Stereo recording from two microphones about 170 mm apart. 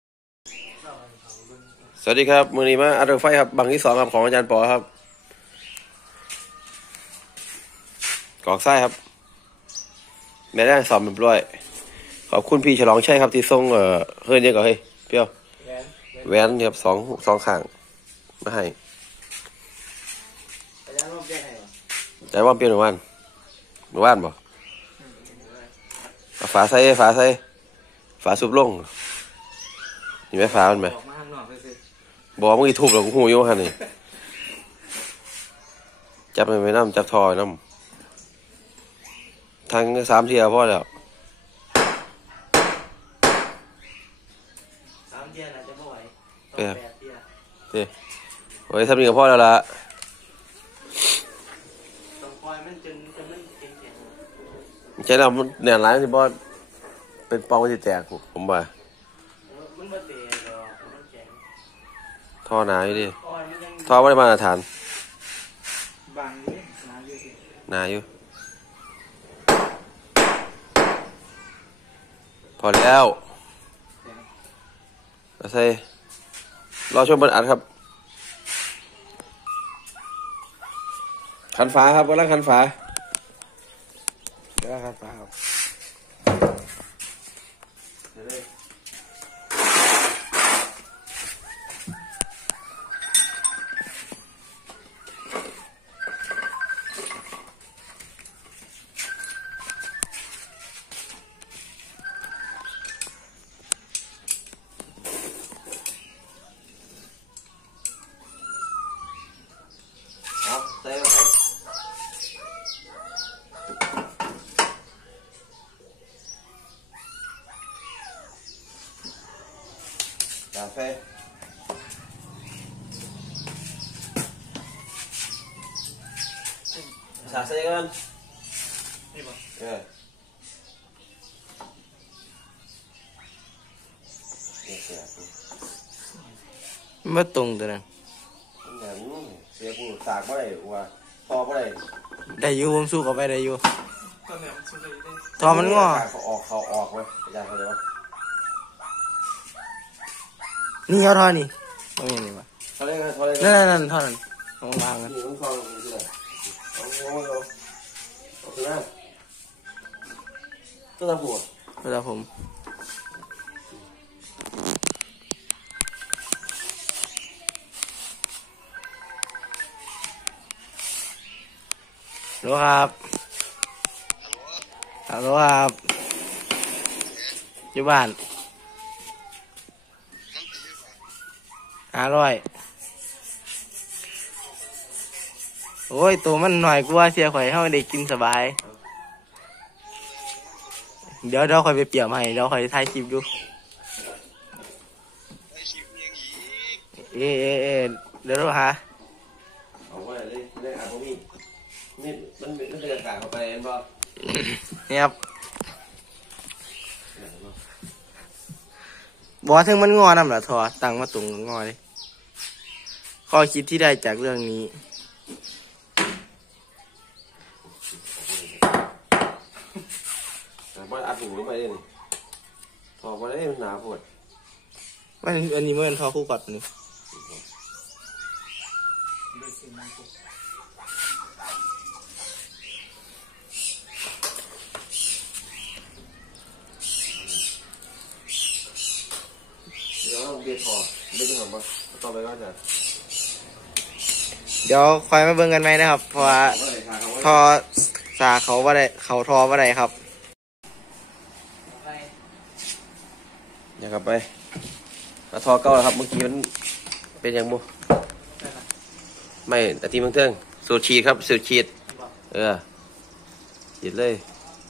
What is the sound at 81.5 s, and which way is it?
A man's voice, 25° right (ahead or behind).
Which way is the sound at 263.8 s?
Centre (ahead or behind).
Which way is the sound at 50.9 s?
10° right (ahead or behind).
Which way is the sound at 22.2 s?
10° right (ahead or behind).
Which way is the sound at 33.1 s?
10° right (ahead or behind).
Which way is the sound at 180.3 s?
Centre (ahead or behind).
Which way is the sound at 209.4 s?
20° right (ahead or behind).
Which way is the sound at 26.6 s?
10° right (ahead or behind).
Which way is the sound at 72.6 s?
Centre (ahead or behind).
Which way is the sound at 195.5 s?
25° left (ahead or behind).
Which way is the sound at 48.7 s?
5° right (ahead or behind).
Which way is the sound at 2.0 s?
Centre (ahead or behind).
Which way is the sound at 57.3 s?
20° left (ahead or behind).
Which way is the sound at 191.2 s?
15° left (ahead or behind).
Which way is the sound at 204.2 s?
5° left (ahead or behind).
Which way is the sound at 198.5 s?
10° left (ahead or behind).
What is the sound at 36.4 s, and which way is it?
Speech, 5° right (ahead or behind).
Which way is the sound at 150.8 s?
20° right (ahead or behind).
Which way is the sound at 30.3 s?
Centre (ahead or behind).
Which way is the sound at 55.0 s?
5° right (ahead or behind).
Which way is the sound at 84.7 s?
15° right (ahead or behind).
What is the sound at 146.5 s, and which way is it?
Speech, 15° right (ahead or behind).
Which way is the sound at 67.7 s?
Centre (ahead or behind).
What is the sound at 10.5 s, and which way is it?
Speech, centre (ahead or behind).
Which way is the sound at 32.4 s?
10° right (ahead or behind).